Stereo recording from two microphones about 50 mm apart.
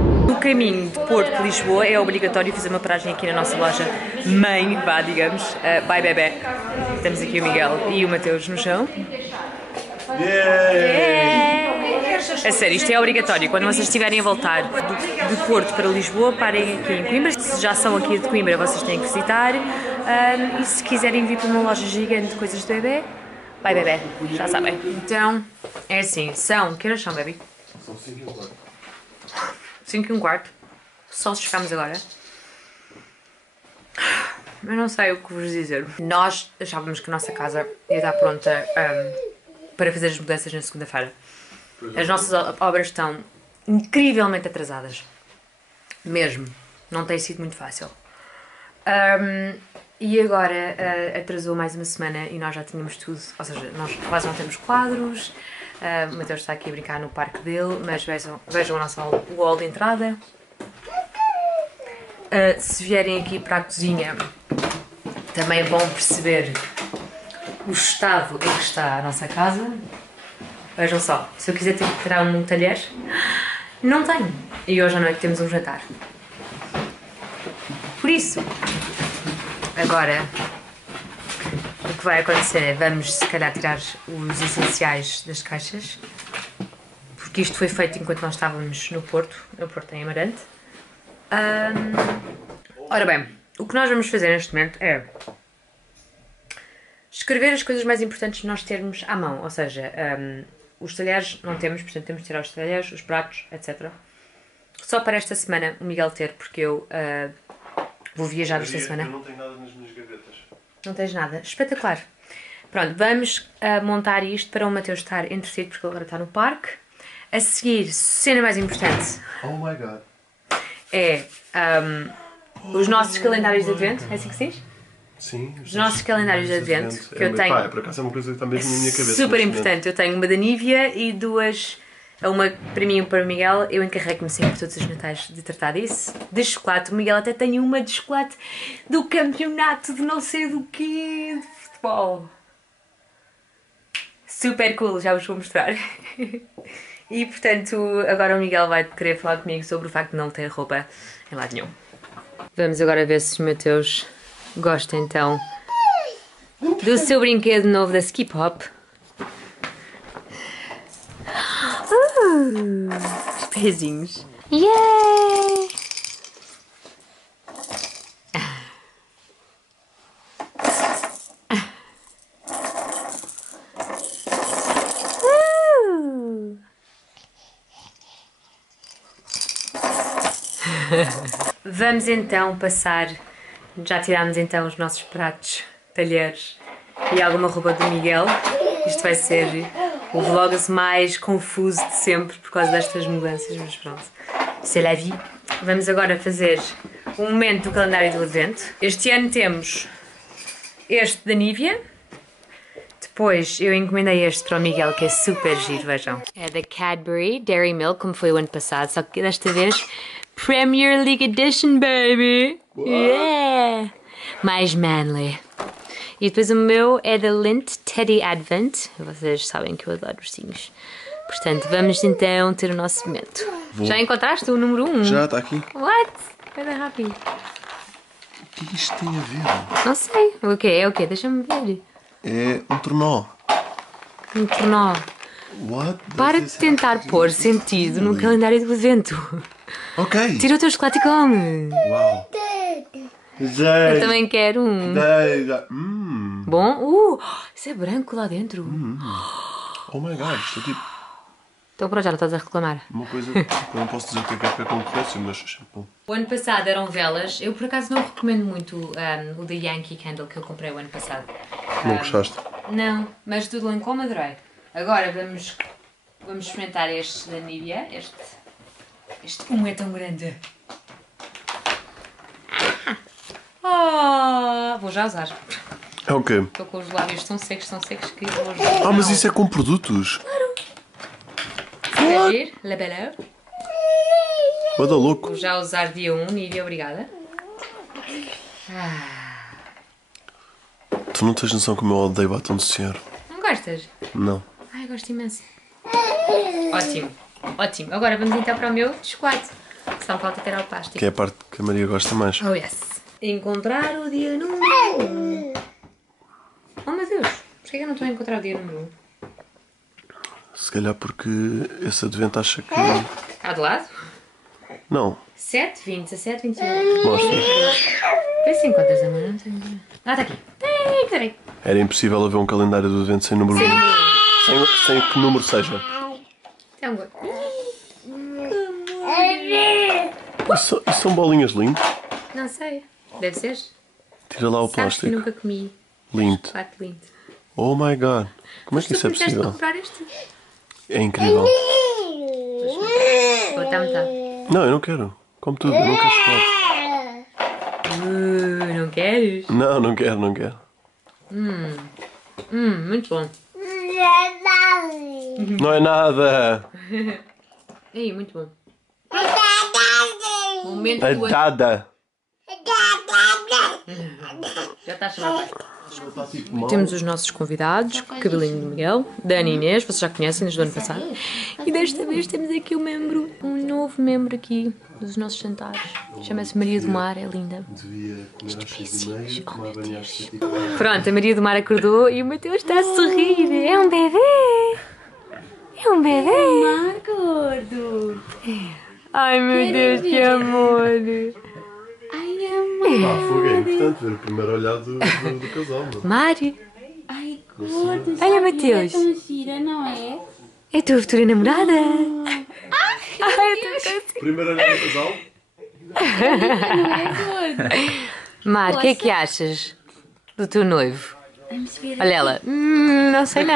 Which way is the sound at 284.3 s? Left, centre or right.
Left.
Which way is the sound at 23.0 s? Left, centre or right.
Centre.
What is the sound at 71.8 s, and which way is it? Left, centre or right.
Speech, centre.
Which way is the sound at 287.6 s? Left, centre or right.
Left.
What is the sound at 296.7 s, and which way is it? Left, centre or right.
Speech, centre.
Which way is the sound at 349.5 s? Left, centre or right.
Right.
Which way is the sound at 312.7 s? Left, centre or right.
Left.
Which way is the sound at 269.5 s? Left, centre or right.
Centre.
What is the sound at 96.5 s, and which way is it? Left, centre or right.
Finger snapping, centre.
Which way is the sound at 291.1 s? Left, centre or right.
Centre.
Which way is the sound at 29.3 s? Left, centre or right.
Centre.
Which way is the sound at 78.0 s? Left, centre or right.
Centre.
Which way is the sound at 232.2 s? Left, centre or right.
Centre.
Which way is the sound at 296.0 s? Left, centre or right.
Left.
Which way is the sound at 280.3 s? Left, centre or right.
Centre.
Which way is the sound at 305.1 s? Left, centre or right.
Left.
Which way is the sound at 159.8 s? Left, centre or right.
Centre.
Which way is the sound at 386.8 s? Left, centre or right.
Left.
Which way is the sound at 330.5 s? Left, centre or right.
Right.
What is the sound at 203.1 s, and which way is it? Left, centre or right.
Speech, centre.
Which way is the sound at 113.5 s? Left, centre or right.
Right.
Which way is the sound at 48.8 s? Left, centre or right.
Centre.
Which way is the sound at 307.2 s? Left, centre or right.
Centre.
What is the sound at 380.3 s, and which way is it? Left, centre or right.
Speech, left.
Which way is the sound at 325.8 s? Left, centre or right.
Left.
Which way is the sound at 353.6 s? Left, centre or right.
Left.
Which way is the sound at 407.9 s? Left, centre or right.
Centre.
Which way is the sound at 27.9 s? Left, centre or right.
Left.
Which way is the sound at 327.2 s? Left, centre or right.
Centre.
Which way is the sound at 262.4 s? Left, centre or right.
Centre.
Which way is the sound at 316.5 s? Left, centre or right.
Left.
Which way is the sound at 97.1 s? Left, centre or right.
Centre.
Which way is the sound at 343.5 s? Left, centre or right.
Centre.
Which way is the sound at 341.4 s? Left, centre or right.
Left.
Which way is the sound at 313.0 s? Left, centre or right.
Left.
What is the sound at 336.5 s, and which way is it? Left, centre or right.
Speech, right.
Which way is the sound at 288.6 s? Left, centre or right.
Centre.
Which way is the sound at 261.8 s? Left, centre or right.
Centre.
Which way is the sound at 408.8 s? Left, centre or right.
Centre.